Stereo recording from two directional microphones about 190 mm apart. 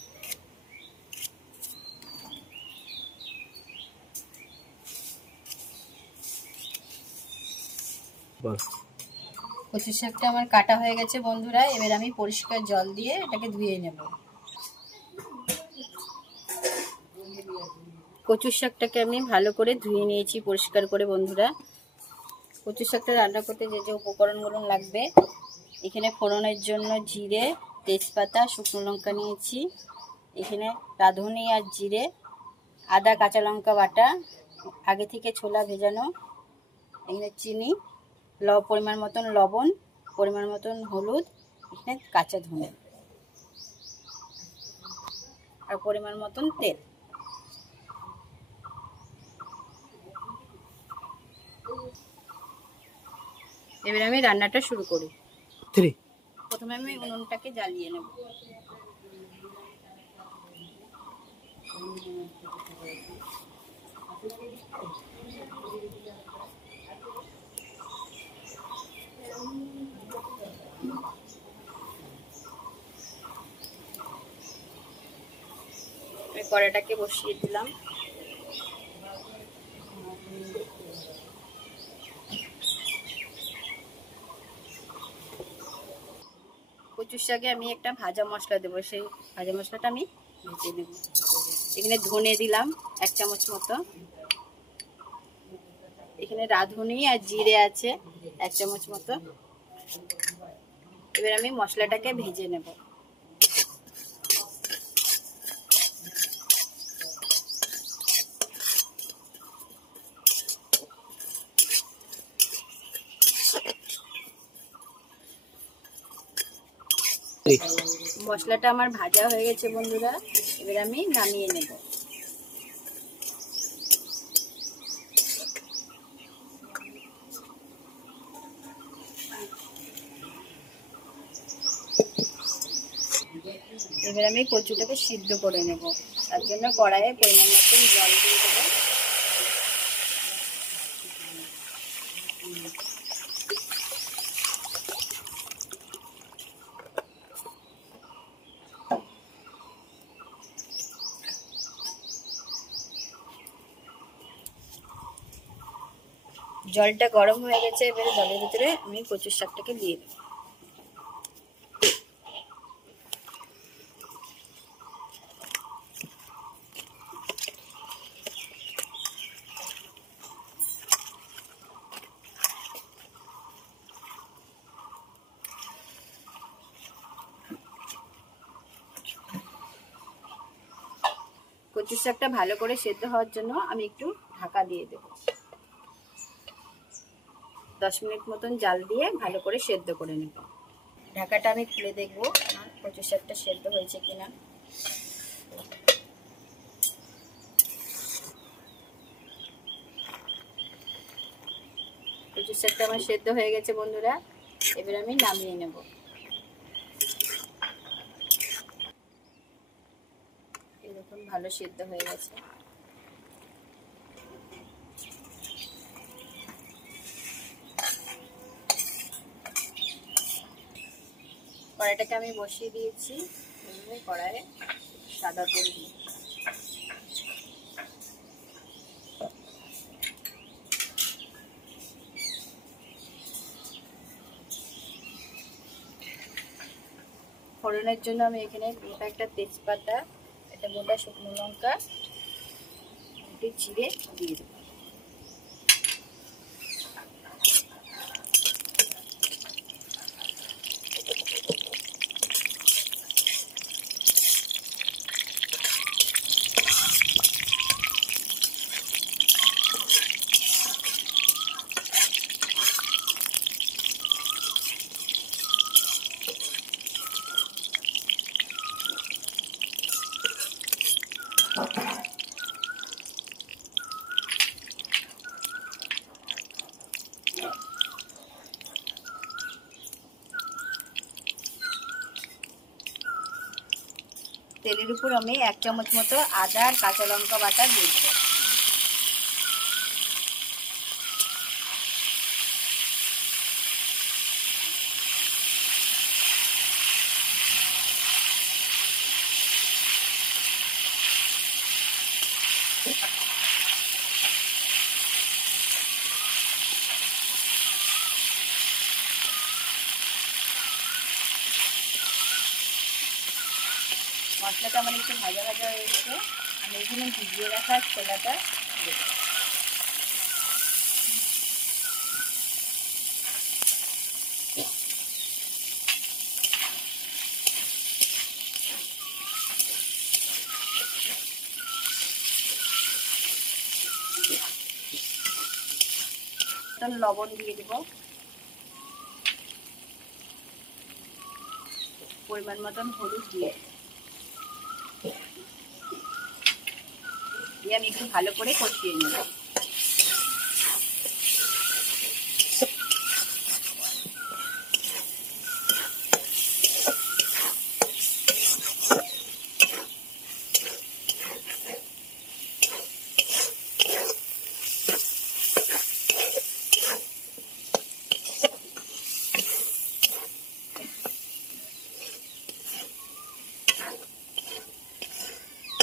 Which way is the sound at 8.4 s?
Centre (ahead or behind).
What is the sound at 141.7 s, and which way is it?
Bird, 5° left (ahead or behind).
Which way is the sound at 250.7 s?
10° left (ahead or behind).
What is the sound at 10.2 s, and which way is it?
Speech, 15° left (ahead or behind).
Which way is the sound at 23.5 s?
15° left (ahead or behind).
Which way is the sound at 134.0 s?
10° left (ahead or behind).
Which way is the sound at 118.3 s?
10° left (ahead or behind).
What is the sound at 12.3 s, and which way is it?
Speech, 5° left (ahead or behind).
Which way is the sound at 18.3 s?
5° left (ahead or behind).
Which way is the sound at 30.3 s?
5° left (ahead or behind).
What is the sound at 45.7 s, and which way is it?
Speech, 10° left (ahead or behind).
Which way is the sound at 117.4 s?
Centre (ahead or behind).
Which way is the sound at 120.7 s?
15° left (ahead or behind).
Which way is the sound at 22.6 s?
15° left (ahead or behind).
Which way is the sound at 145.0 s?
20° left (ahead or behind).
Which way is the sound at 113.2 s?
Centre (ahead or behind).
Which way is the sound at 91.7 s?
5° left (ahead or behind).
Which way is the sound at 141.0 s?
10° left (ahead or behind).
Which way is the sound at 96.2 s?
10° left (ahead or behind).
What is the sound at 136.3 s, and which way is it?
Snake, 10° left (ahead or behind).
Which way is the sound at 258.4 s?
10° left (ahead or behind).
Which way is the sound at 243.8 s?
5° left (ahead or behind).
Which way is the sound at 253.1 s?
10° left (ahead or behind).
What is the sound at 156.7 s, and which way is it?
Speech, 10° left (ahead or behind).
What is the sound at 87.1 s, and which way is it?
Speech, 10° left (ahead or behind).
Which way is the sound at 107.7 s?
5° right (ahead or behind).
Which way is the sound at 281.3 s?
5° left (ahead or behind).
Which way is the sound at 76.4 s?
10° left (ahead or behind).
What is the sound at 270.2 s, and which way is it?
Drip, 10° left (ahead or behind).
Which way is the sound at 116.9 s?
10° left (ahead or behind).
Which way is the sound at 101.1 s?
5° left (ahead or behind).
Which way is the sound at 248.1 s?
10° left (ahead or behind).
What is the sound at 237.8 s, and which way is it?
Speech, 5° left (ahead or behind).